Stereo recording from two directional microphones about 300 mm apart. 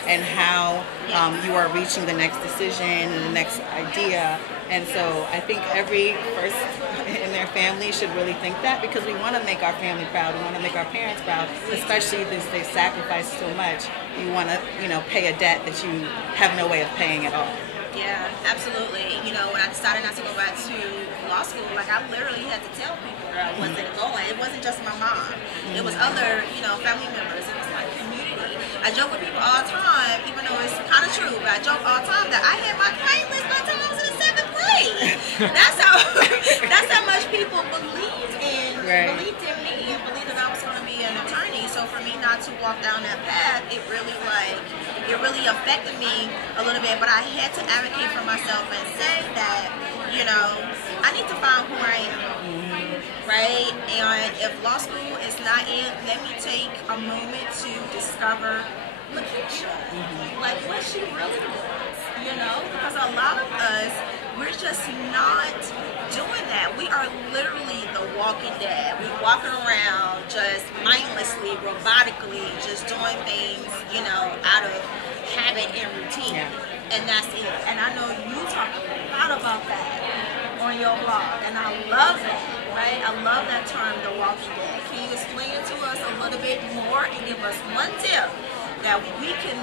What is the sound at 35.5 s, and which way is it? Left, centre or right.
Speech, right.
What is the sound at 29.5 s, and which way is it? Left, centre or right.
Speech, right.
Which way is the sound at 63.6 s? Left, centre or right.
Right.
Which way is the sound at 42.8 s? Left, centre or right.
Right.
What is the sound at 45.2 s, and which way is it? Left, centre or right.
A woman's voice, right.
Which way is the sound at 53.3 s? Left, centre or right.
Right.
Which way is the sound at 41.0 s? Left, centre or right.
Right.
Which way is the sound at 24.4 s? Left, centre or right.
Right.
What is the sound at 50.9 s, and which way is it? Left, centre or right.
A woman's voice, right.